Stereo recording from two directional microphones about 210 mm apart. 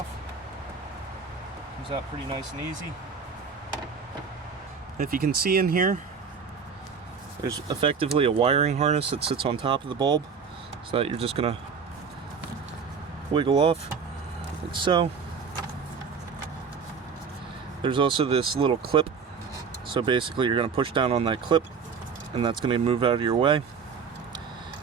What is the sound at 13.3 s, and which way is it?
Speech, 25° right (ahead or behind).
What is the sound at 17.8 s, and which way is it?
Speech, 25° right (ahead or behind).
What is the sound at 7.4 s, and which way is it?
Speech, 20° right (ahead or behind).